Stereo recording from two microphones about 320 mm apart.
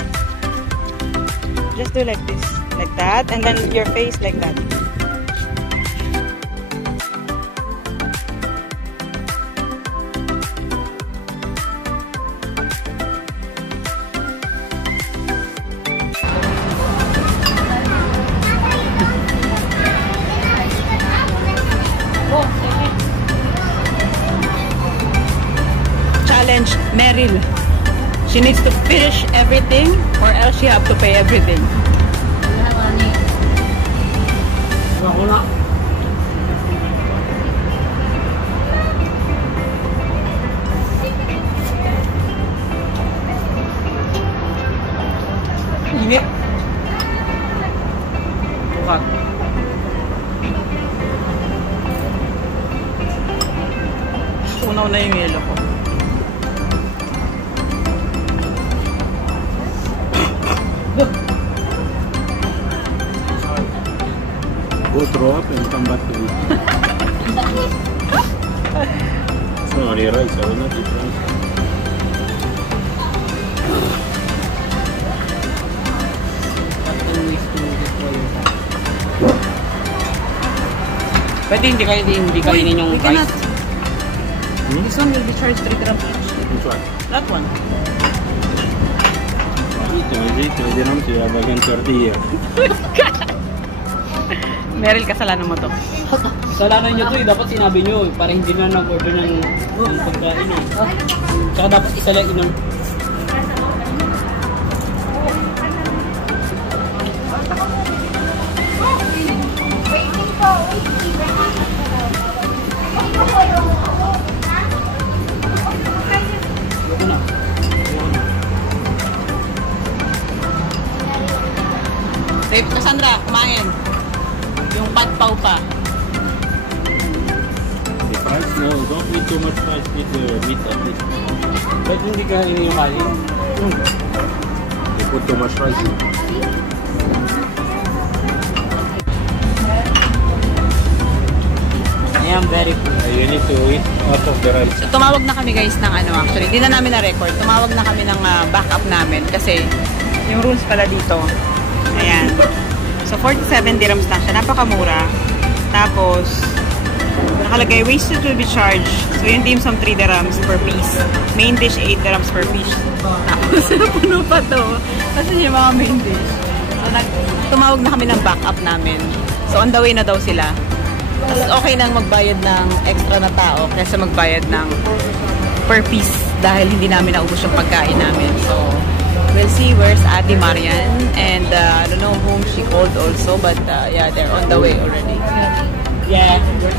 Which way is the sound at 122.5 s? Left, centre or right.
Centre.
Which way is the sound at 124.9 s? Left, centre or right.
Centre.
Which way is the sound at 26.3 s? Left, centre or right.
Right.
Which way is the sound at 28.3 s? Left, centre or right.
Centre.